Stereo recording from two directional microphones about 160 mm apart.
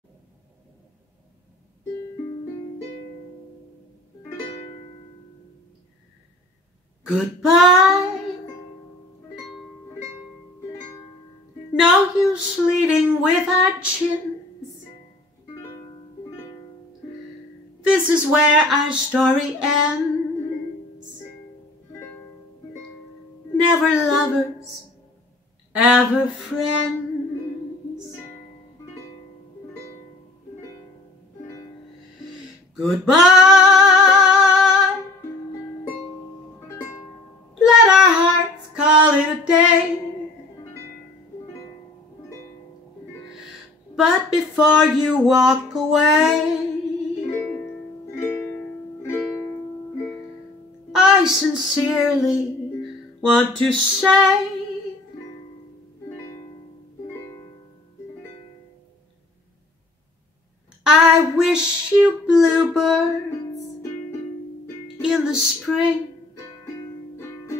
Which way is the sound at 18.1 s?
5° right (ahead or behind).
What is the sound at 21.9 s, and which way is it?
Music, 15° left (ahead or behind).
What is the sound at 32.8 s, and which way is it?
Singing, centre (ahead or behind).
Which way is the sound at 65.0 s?
5° right (ahead or behind).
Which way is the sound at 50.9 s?
5° right (ahead or behind).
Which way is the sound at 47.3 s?
15° left (ahead or behind).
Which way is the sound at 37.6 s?
5° right (ahead or behind).